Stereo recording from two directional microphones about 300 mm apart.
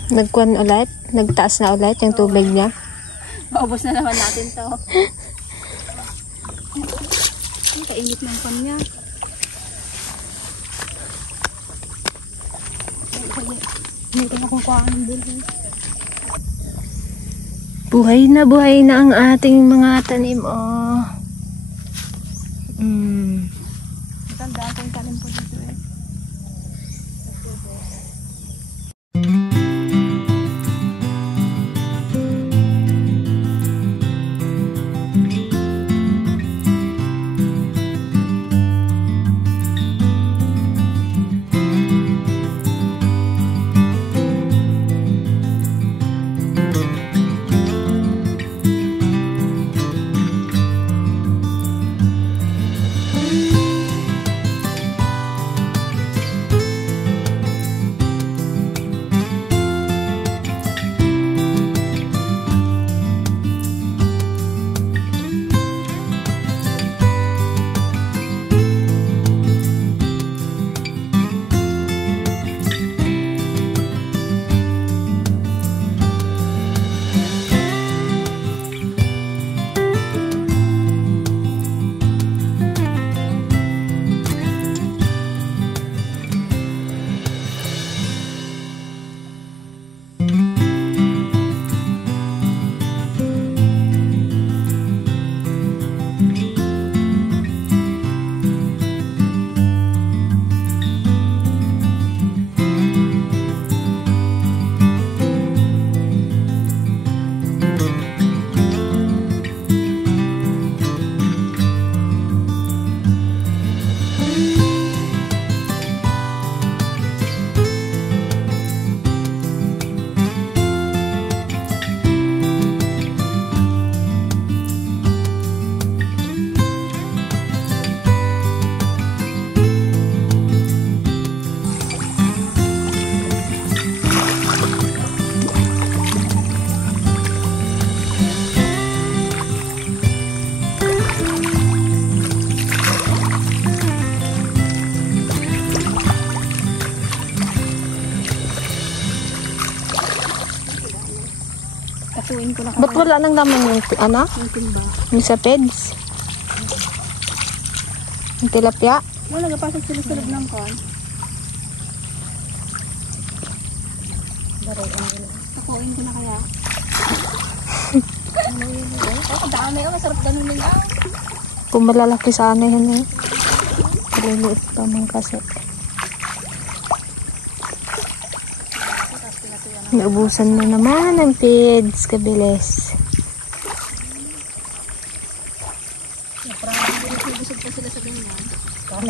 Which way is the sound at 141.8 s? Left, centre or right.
Centre.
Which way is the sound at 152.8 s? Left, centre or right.
Centre.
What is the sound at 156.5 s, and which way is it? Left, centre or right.
Trickle, left.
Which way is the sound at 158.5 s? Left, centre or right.
Centre.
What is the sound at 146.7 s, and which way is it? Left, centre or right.
Music, centre.